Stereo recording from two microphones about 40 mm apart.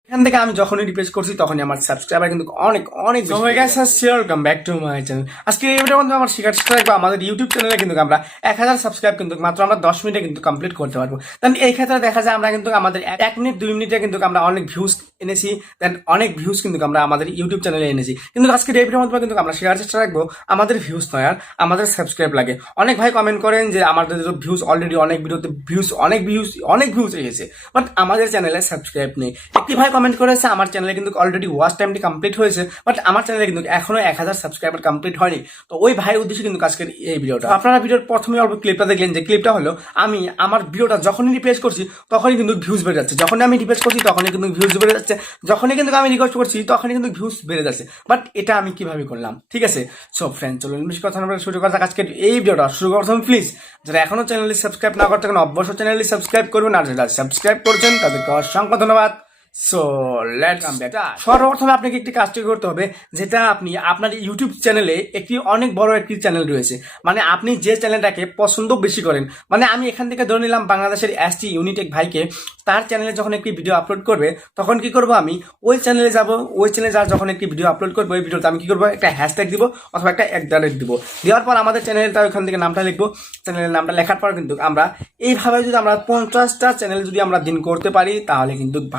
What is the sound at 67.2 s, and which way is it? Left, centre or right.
A man's voice, right.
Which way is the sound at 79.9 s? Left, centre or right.
Right.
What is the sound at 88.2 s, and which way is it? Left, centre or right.
Speech, right.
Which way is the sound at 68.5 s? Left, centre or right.
Right.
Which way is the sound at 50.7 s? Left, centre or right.
Right.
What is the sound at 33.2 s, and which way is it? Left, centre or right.
Speech, right.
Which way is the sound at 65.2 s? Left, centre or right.
Centre.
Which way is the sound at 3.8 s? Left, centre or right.
Right.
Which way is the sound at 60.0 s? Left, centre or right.
Right.